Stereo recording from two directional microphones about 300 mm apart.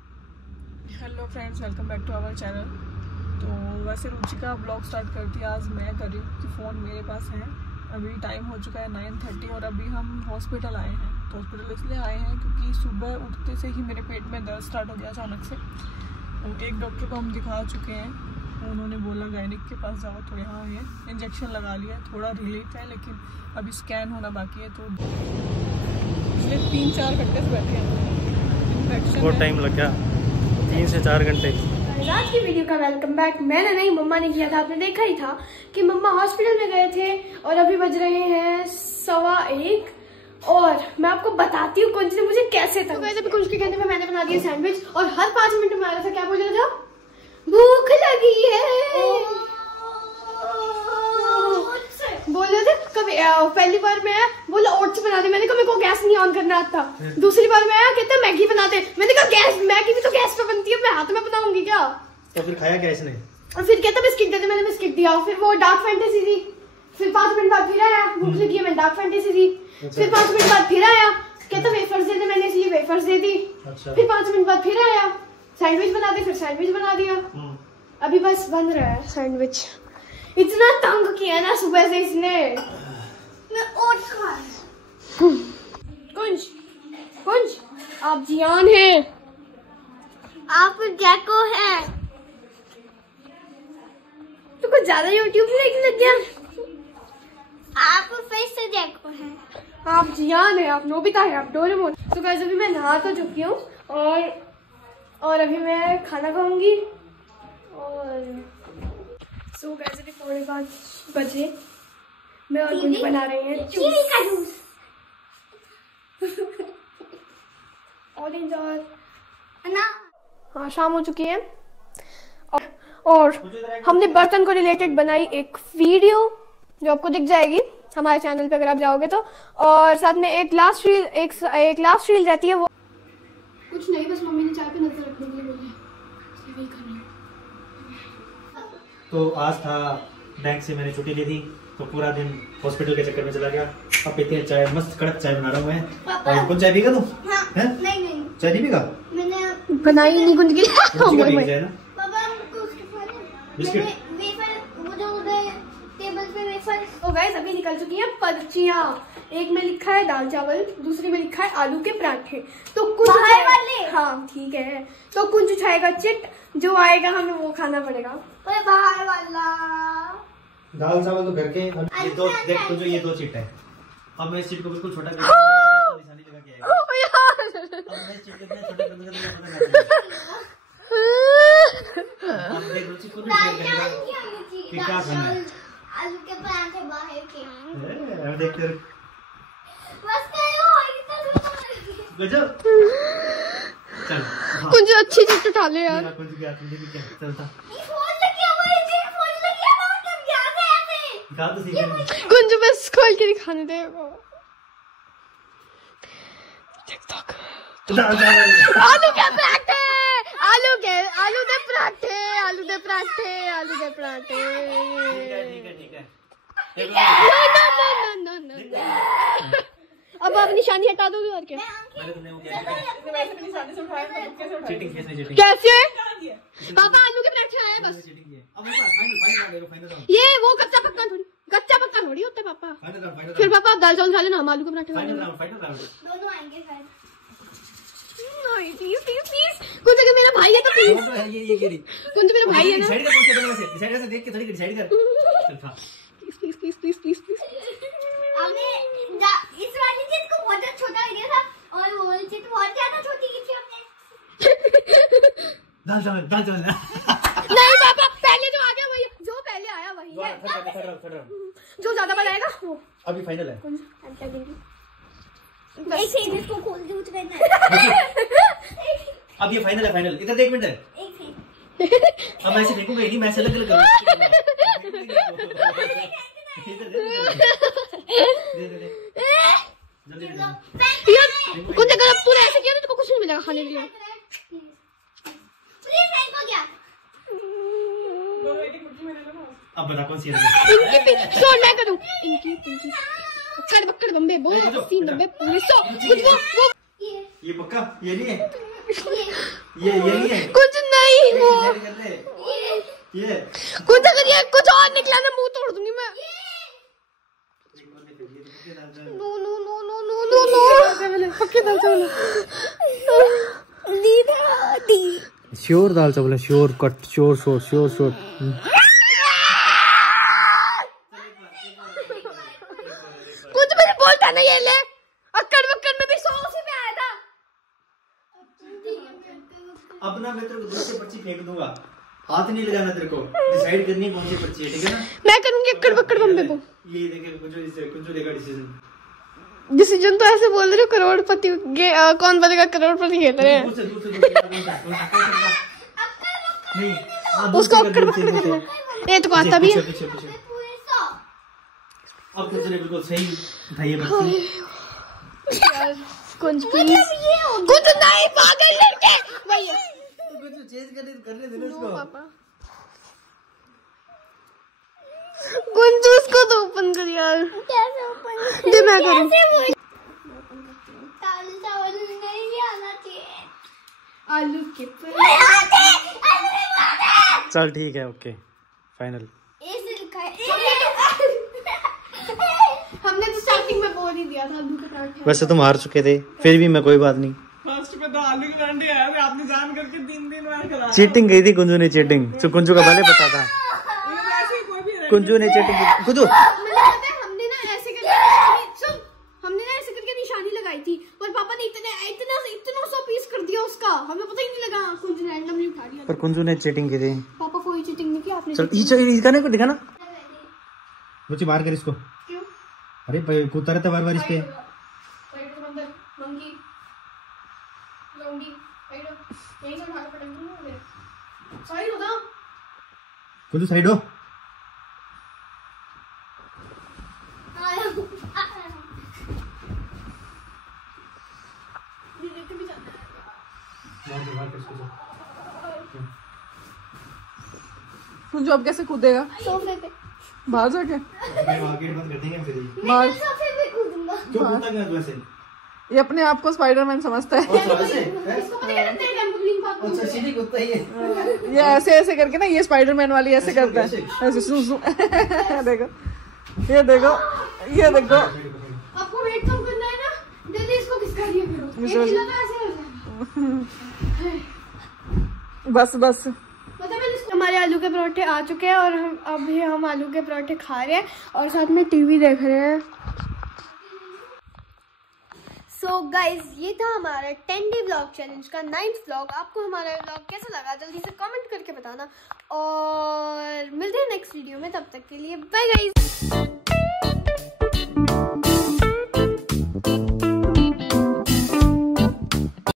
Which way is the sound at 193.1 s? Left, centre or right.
Centre.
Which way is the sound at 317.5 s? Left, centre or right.
Centre.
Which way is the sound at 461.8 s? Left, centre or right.
Centre.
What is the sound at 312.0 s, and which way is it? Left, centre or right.
Speech, centre.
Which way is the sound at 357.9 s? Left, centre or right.
Centre.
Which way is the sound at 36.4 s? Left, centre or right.
Centre.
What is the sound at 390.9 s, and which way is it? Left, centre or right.
A man's voice, centre.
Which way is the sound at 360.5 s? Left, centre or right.
Right.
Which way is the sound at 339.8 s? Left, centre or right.
Centre.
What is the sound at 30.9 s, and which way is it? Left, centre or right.
A woman's voice, centre.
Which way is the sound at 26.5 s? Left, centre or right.
Centre.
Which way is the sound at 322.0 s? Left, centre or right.
Centre.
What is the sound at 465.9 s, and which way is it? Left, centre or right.
A woman's voice, centre.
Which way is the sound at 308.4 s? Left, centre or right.
Centre.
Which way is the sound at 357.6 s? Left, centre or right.
Centre.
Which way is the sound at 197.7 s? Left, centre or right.
Centre.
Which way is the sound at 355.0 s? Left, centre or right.
Centre.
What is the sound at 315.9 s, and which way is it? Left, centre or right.
Speech, centre.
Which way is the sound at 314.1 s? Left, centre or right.
Left.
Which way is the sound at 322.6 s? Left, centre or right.
Centre.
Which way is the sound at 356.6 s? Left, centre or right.
Left.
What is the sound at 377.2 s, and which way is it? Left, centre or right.
Chicken, centre.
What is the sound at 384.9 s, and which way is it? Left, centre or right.
A man's voice, centre.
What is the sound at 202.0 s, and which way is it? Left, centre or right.
A woman's voice, centre.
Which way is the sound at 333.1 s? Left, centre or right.
Centre.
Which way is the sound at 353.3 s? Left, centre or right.
Centre.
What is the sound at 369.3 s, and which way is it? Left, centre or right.
A child's voice, left.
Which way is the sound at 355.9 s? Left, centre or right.
Centre.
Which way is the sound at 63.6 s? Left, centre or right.
Centre.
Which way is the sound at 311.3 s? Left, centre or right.
Centre.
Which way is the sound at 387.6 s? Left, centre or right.
Right.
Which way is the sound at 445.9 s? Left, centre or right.
Centre.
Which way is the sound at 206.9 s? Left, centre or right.
Centre.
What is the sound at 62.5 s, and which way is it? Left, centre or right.
A man's voice, left.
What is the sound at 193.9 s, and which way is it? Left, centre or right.
A woman's voice, centre.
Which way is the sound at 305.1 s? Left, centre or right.
Centre.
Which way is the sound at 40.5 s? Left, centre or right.
Centre.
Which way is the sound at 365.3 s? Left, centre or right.
Centre.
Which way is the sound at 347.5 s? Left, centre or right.
Centre.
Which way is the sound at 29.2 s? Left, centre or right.
Centre.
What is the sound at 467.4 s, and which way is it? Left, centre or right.
A woman's voice, centre.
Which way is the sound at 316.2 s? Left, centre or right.
Centre.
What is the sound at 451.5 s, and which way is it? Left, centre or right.
A woman's voice, centre.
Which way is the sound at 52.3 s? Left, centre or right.
Centre.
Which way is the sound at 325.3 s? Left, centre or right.
Centre.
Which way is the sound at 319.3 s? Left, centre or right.
Centre.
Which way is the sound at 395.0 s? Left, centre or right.
Centre.